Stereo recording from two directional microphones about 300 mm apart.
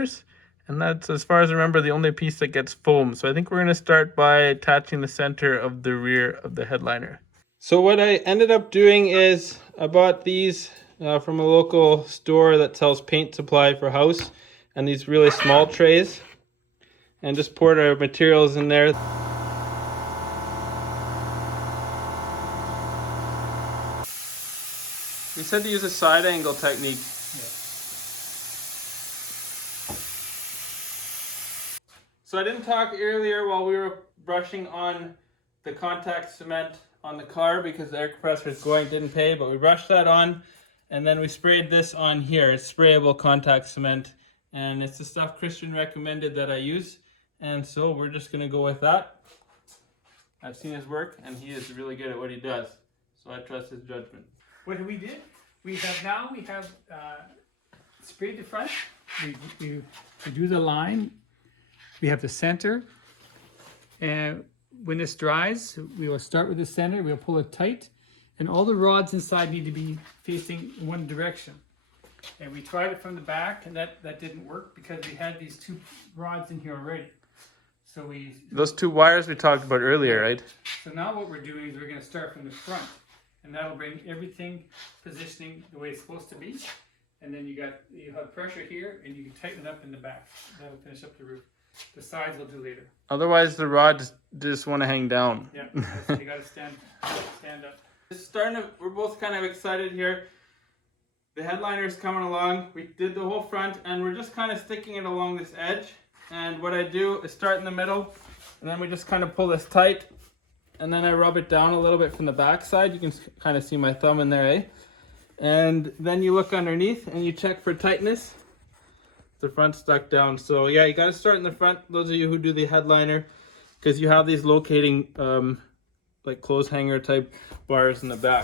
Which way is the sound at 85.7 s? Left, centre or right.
Centre.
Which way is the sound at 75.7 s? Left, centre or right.
Centre.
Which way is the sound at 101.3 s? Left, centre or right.
Centre.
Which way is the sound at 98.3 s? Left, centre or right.
Centre.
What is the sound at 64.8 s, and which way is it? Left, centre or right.
Speech, centre.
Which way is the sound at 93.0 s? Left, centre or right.
Centre.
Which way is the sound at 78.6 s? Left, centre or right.
Centre.